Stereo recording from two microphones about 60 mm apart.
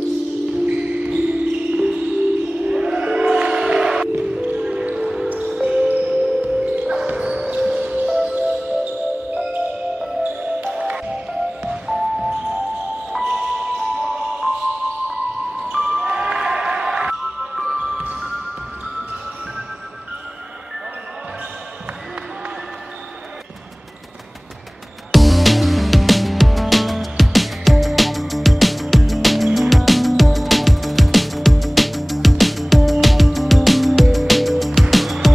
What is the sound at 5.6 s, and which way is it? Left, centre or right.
Music, centre.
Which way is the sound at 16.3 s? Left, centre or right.
Centre.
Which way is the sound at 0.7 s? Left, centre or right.
Right.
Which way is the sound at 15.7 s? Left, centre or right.
Centre.